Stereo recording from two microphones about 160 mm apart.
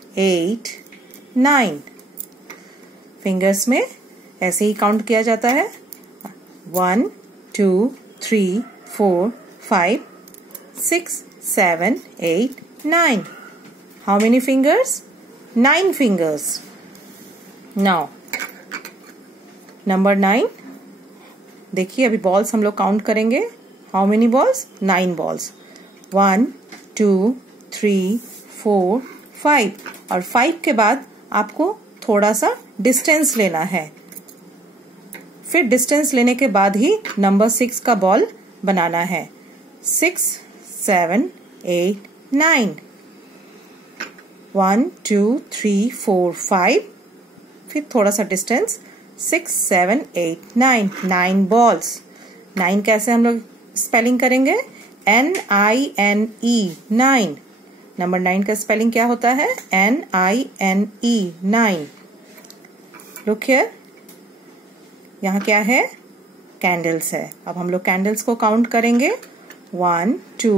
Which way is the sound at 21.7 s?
25° right (ahead or behind).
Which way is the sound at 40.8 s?
25° right (ahead or behind).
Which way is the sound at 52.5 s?
30° right (ahead or behind).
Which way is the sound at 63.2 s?
30° right (ahead or behind).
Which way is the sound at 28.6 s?
25° right (ahead or behind).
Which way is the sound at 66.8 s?
30° right (ahead or behind).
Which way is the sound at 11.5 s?
25° right (ahead or behind).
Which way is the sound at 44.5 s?
25° right (ahead or behind).